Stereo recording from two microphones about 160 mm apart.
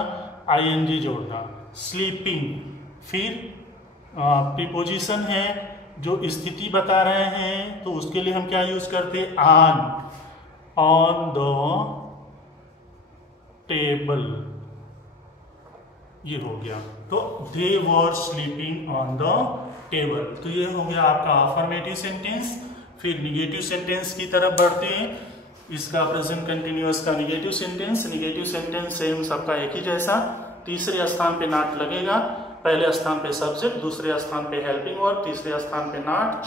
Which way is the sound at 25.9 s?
70° left (ahead or behind).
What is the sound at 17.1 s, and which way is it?
A man's voice, 65° left (ahead or behind).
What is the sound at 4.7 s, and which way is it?
Mantra, 35° left (ahead or behind).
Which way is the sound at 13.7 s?
30° left (ahead or behind).